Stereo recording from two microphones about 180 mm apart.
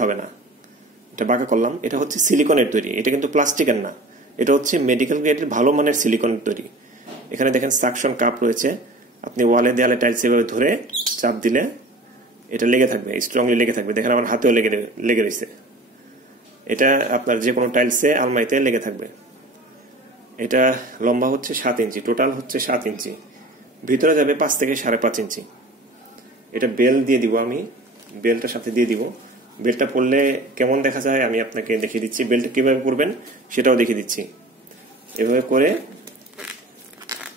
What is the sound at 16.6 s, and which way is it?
Speech, 50° right (ahead or behind).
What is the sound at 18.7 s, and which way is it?
Speech, 45° right (ahead or behind).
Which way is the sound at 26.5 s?
50° right (ahead or behind).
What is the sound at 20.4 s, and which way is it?
Speech, 45° right (ahead or behind).